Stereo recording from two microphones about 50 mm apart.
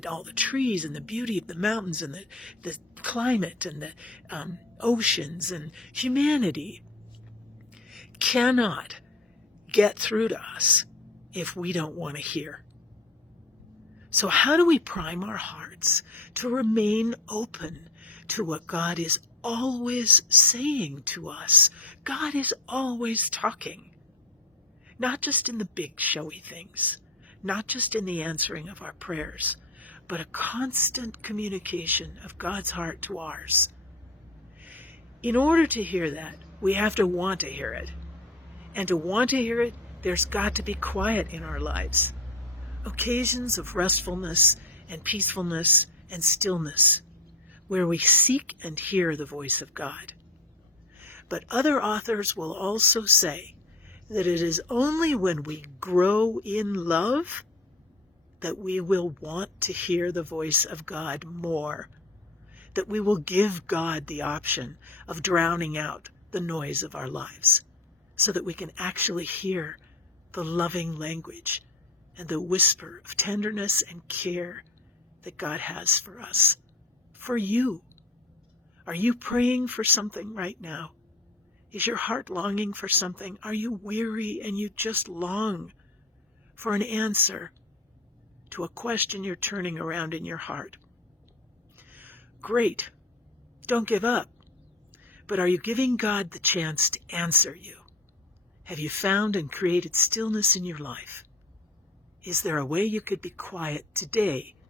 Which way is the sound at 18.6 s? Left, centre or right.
Right.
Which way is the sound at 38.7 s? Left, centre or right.
Right.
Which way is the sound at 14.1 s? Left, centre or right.
Right.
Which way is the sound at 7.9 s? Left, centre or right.
Centre.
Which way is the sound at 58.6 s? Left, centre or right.
Right.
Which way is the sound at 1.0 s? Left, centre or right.
Centre.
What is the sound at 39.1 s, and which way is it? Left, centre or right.
Speech, right.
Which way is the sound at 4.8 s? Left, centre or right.
Centre.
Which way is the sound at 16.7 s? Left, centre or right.
Right.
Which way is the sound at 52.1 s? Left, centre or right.
Right.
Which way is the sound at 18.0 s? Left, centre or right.
Right.